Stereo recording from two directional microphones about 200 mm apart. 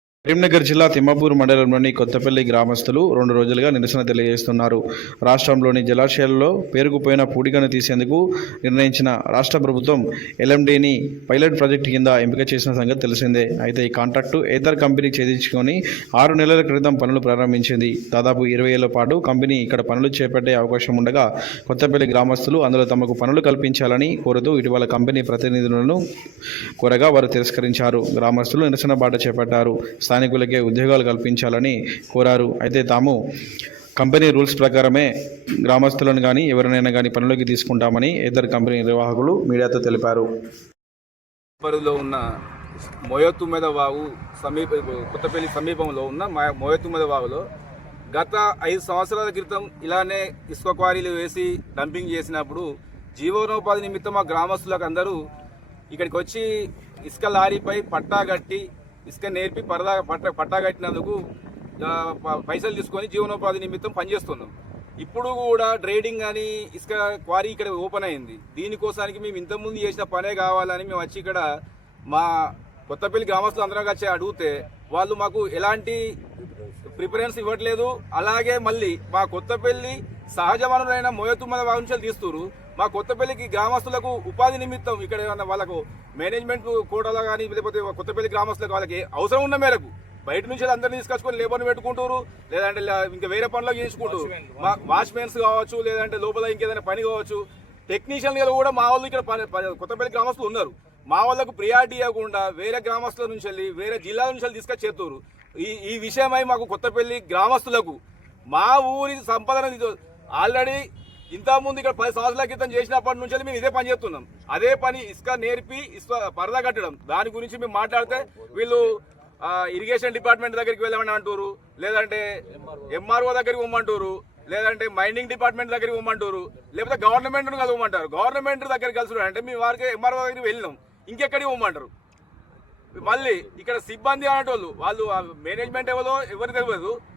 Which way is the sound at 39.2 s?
5° right (ahead or behind).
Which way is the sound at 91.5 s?
5° right (ahead or behind).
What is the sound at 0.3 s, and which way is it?
A man's voice, 60° right (ahead or behind).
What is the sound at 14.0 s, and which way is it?
A man's voice, 60° right (ahead or behind).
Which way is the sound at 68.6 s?
5° right (ahead or behind).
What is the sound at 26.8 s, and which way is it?
Speech, 60° right (ahead or behind).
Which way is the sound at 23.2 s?
60° right (ahead or behind).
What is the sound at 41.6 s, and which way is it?
Speech, centre (ahead or behind).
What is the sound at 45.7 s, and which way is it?
Speech, centre (ahead or behind).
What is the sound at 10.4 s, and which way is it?
A man's voice, 60° right (ahead or behind).